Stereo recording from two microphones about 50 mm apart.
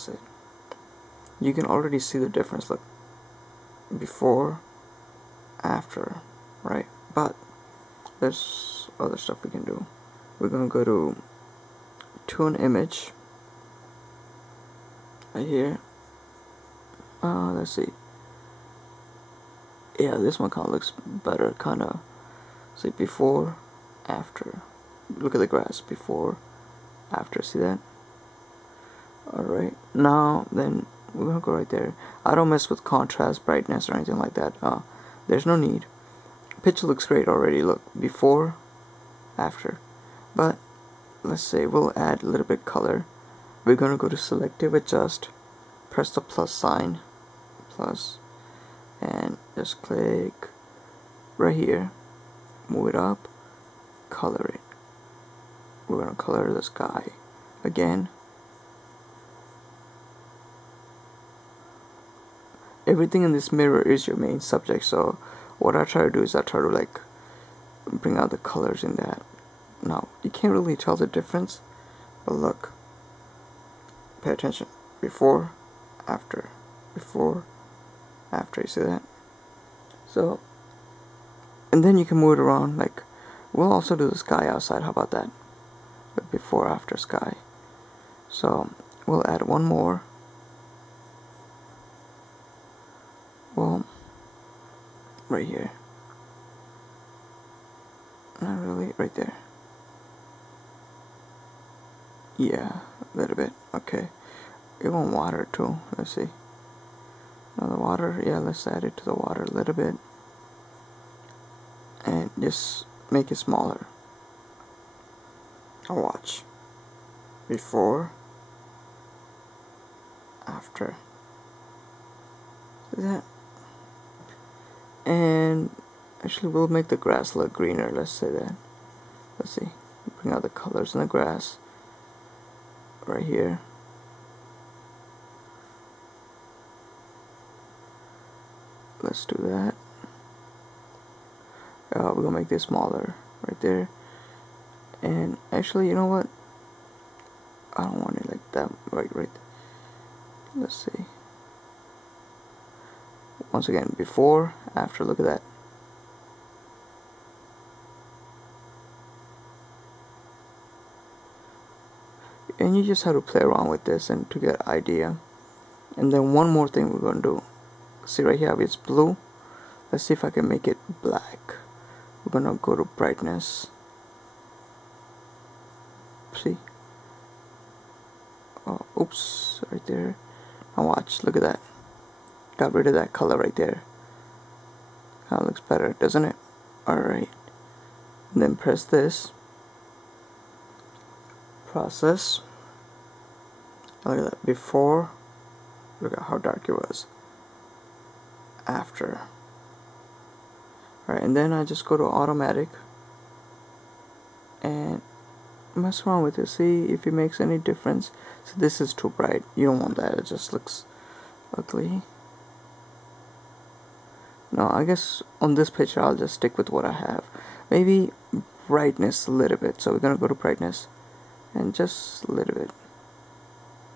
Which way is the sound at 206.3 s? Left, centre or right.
Left.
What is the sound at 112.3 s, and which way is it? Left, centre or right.
Speech, left.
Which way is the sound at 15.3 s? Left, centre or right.
Centre.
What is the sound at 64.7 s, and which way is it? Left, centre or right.
Speech, left.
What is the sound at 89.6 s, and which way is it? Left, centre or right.
Speech, centre.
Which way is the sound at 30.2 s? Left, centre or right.
Centre.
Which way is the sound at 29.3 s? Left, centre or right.
Centre.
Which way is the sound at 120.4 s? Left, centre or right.
Centre.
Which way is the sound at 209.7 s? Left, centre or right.
Centre.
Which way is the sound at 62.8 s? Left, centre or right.
Left.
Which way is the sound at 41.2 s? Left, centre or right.
Left.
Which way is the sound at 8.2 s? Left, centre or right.
Left.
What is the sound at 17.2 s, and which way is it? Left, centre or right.
Speech, left.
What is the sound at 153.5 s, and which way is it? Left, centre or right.
Speech, left.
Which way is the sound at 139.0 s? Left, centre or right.
Left.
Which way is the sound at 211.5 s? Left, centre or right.
Left.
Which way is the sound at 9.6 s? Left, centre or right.
Centre.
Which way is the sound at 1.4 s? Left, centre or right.
Centre.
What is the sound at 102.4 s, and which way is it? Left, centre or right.
Speech, left.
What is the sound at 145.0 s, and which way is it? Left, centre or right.
Speech, left.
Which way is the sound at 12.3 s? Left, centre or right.
Centre.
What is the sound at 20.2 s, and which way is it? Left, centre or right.
Speech, left.